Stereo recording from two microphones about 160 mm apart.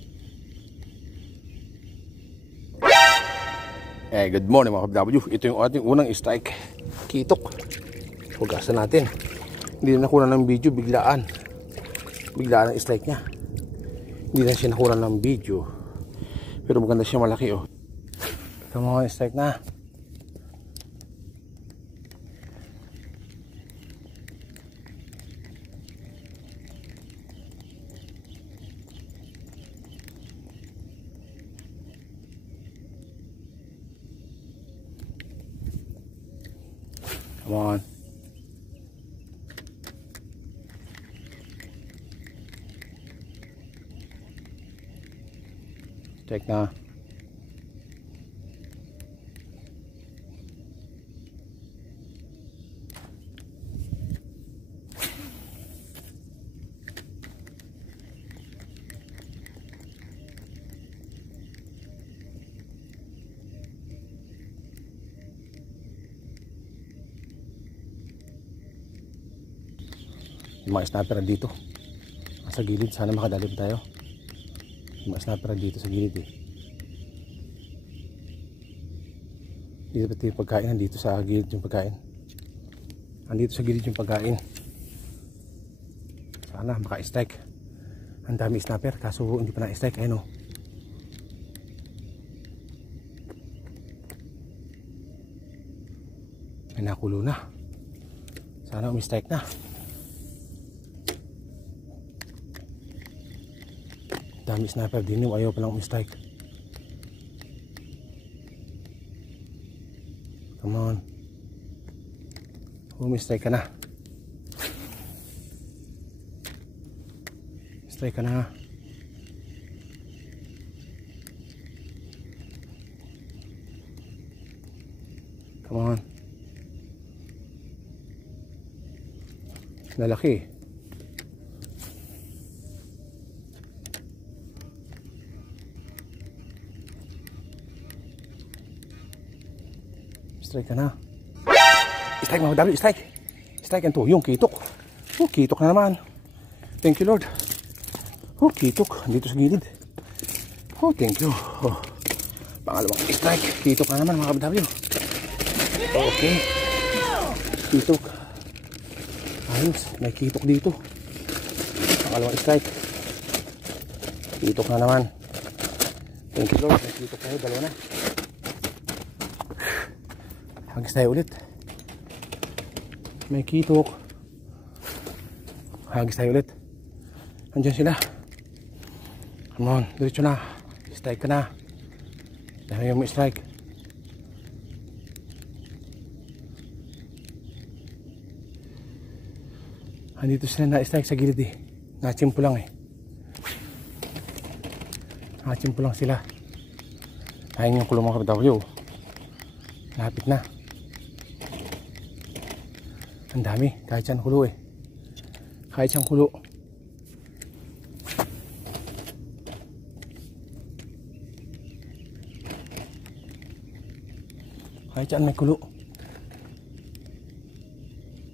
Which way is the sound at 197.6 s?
10° left (ahead or behind).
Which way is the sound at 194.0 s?
60° right (ahead or behind).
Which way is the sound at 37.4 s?
10° left (ahead or behind).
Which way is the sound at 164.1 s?
20° left (ahead or behind).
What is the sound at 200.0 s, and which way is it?
Speech, 5° left (ahead or behind).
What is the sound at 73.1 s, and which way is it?
Speech, 30° left (ahead or behind).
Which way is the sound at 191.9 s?
Centre (ahead or behind).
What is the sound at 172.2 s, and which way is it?
Pigeon, 55° right (ahead or behind).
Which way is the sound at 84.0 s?
10° right (ahead or behind).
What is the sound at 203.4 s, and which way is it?
Speech, 10° left (ahead or behind).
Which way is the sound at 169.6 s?
10° right (ahead or behind).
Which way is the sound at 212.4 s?
60° right (ahead or behind).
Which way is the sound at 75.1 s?
25° left (ahead or behind).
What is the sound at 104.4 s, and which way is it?
Speech, 20° left (ahead or behind).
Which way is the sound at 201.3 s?
55° right (ahead or behind).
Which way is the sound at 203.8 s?
20° left (ahead or behind).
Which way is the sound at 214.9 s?
35° left (ahead or behind).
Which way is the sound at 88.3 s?
15° left (ahead or behind).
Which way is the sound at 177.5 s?
5° left (ahead or behind).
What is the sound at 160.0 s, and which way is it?
Speech, 15° left (ahead or behind).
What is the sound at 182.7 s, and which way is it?
Speech, centre (ahead or behind).